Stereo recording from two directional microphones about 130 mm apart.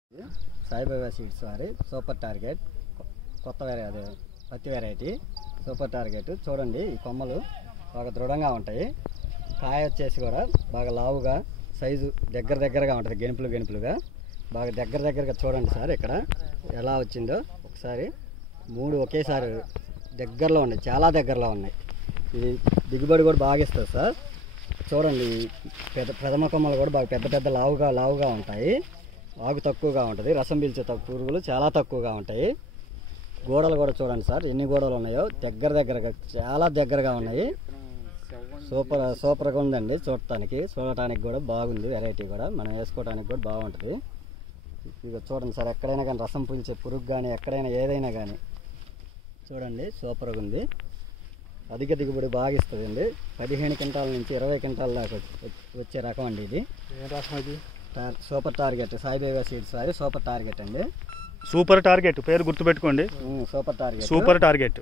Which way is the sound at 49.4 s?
70° right (ahead or behind).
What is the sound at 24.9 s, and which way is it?
Speech, 75° right (ahead or behind).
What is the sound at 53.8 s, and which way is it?
Speech, 40° right (ahead or behind).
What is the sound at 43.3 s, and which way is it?
Speech, 40° right (ahead or behind).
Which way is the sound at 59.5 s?
35° right (ahead or behind).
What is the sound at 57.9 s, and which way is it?
Speech, 45° right (ahead or behind).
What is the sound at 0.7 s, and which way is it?
Speech, 35° right (ahead or behind).